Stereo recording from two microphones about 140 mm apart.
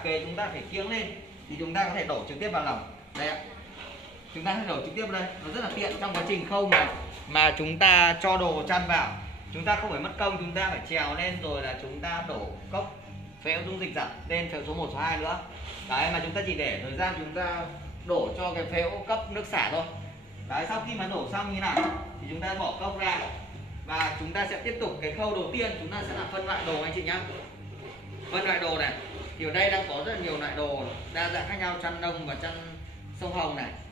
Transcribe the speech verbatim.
Kê chúng ta phải kiếng lên thì chúng ta có thể đổ trực tiếp vào lồng. Đây ạ. Chúng ta sẽ đổ trực tiếp đây, nó rất là tiện trong quá trình khâu mà mà chúng ta cho đồ chăn vào. Chúng ta không phải mất công chúng ta phải trèo lên rồi là chúng ta đổ cốc phễu dung dịch giặt lên phễu số một, số hai nữa. Đấy, mà chúng ta chỉ để thời gian chúng ta đổ cho cái phễu cốc nước xả thôi. Đấy, sau khi mà đổ xong như này thì chúng ta bỏ cốc ra và chúng ta sẽ tiếp tục cái khâu đầu tiên, chúng ta sẽ là phân loại đồ anh chị nhá. Phân loại đồ này thì ở đây đang có rất là nhiều loại đồ đa dạng khác nhau, chăn nông và chăn sông Hồng này.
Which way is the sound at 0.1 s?
15° left (ahead or behind).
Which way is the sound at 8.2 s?
25° left (ahead or behind).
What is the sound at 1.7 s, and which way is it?
Speech, 20° left (ahead or behind).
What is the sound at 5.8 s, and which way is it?
Dishes, 15° left (ahead or behind).